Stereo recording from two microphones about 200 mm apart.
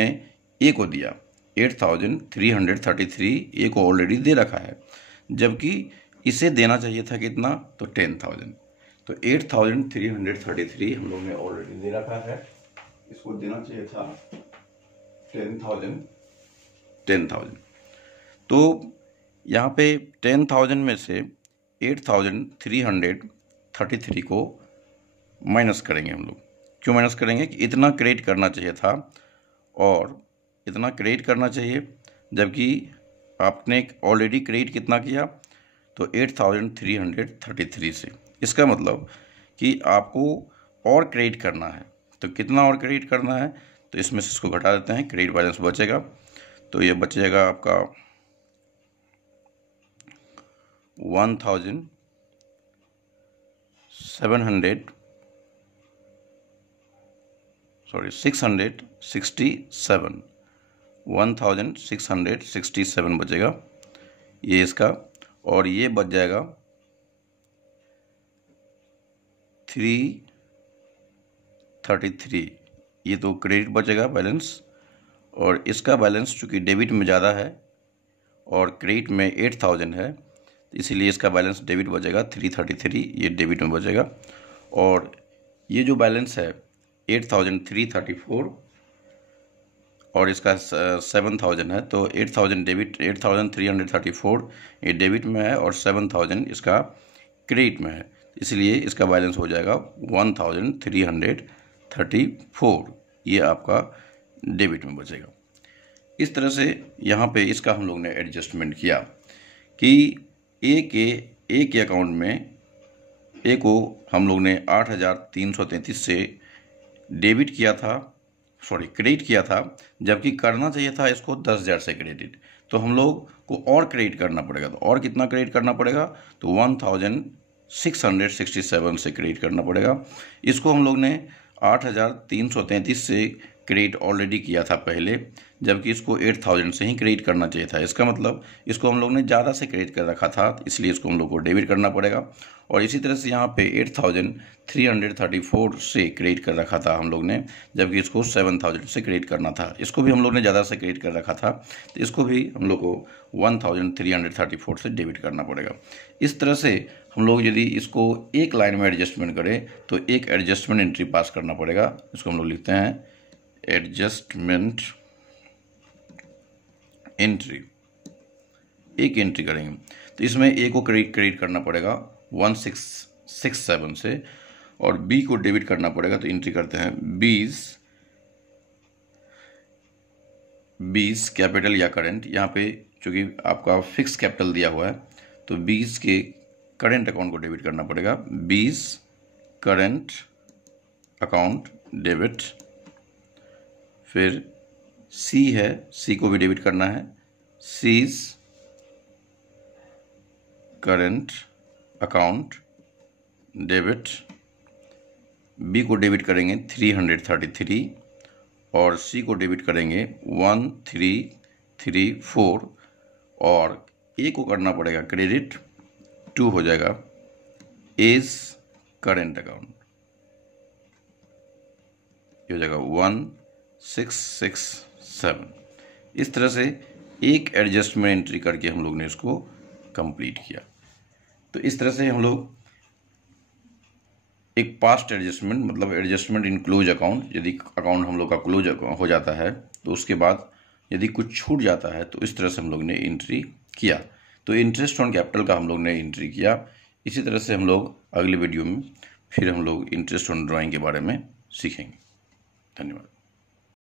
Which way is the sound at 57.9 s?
60° right (ahead or behind).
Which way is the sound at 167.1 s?
55° right (ahead or behind).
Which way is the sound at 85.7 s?
50° right (ahead or behind).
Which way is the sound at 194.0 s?
60° right (ahead or behind).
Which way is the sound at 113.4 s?
60° right (ahead or behind).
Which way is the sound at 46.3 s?
60° right (ahead or behind).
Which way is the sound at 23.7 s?
55° right (ahead or behind).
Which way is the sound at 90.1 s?
60° right (ahead or behind).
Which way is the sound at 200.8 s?
60° right (ahead or behind).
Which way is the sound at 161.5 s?
50° right (ahead or behind).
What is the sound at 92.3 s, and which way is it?
Speech, 60° right (ahead or behind).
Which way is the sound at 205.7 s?
55° right (ahead or behind).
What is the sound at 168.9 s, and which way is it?
Speech, 60° right (ahead or behind).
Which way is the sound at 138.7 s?
55° right (ahead or behind).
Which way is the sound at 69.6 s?
60° right (ahead or behind).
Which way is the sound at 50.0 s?
60° right (ahead or behind).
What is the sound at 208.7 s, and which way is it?
Speech, 60° right (ahead or behind).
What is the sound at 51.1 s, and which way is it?
Speech, 60° right (ahead or behind).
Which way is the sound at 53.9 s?
60° right (ahead or behind).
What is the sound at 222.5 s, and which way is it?
Speech, 60° right (ahead or behind).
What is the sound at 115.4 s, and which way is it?
Speech, 60° right (ahead or behind).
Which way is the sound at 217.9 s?
60° right (ahead or behind).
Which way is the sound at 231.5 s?
55° right (ahead or behind).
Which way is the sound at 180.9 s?
55° right (ahead or behind).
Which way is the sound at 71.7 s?
60° right (ahead or behind).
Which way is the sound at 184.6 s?
50° right (ahead or behind).